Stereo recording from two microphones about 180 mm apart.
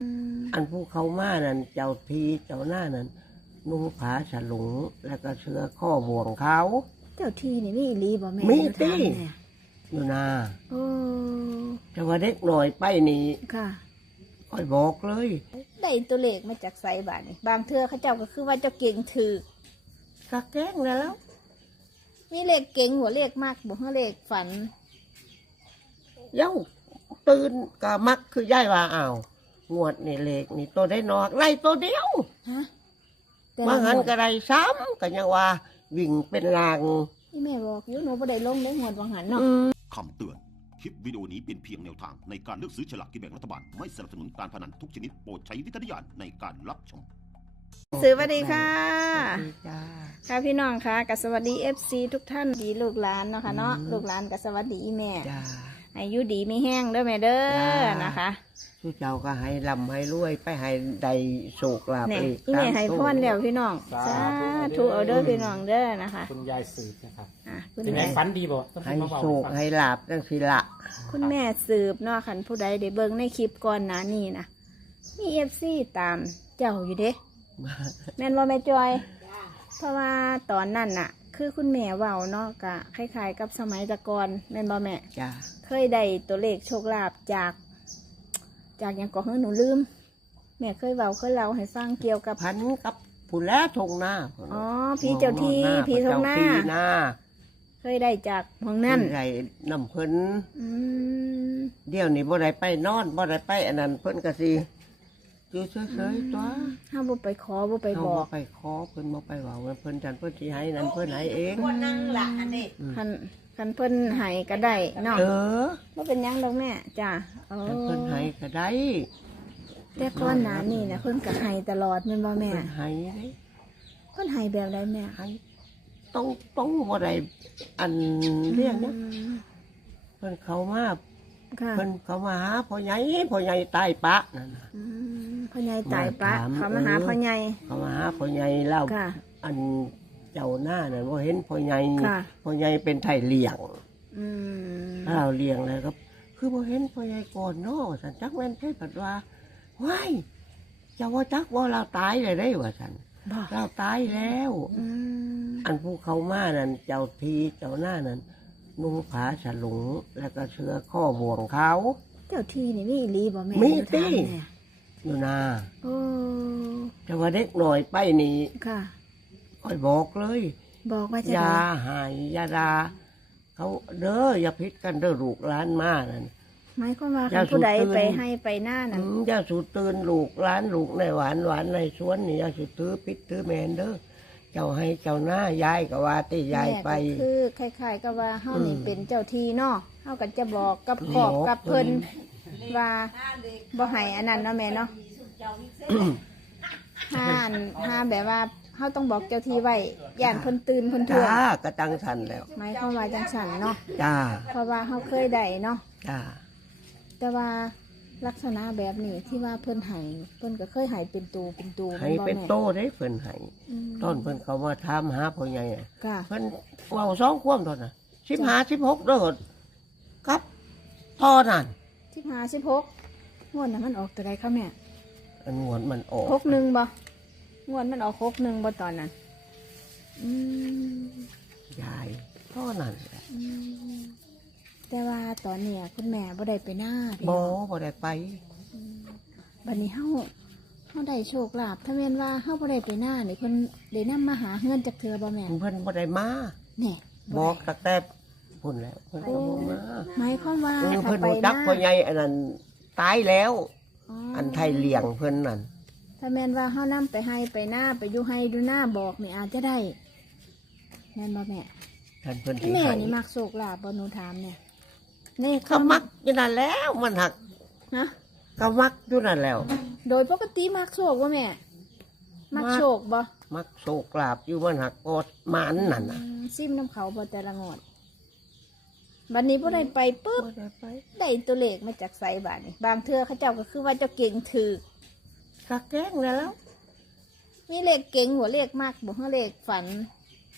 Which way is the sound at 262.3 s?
5° left (ahead or behind).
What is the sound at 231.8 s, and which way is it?
Speech, 10° right (ahead or behind).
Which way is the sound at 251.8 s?
10° right (ahead or behind).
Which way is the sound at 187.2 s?
20° left (ahead or behind).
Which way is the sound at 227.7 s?
Centre (ahead or behind).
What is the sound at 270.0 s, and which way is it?
Speech, 25° left (ahead or behind).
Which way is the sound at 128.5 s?
15° right (ahead or behind).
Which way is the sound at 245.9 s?
10° right (ahead or behind).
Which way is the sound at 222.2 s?
20° left (ahead or behind).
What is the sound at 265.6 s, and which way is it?
A woman's voice, centre (ahead or behind).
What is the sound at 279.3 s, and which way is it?
Speech, 20° left (ahead or behind).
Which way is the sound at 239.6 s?
15° left (ahead or behind).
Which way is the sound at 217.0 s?
10° right (ahead or behind).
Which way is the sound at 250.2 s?
20° left (ahead or behind).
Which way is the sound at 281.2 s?
25° left (ahead or behind).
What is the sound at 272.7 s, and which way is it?
Speech, 25° left (ahead or behind).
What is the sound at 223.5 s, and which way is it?
A woman's voice, 20° left (ahead or behind).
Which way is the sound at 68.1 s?
20° left (ahead or behind).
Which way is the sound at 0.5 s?
10° right (ahead or behind).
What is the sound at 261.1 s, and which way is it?
Speech, 25° left (ahead or behind).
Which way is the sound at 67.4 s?
Centre (ahead or behind).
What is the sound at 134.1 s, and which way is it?
A woman's voice, 10° right (ahead or behind).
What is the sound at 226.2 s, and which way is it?
A woman's voice, 15° left (ahead or behind).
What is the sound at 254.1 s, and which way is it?
A woman's voice, 15° left (ahead or behind).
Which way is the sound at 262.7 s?
25° left (ahead or behind).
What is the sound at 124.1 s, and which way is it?
Speech, 15° right (ahead or behind).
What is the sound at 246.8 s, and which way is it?
Speech, 20° left (ahead or behind).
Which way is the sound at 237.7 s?
5° right (ahead or behind).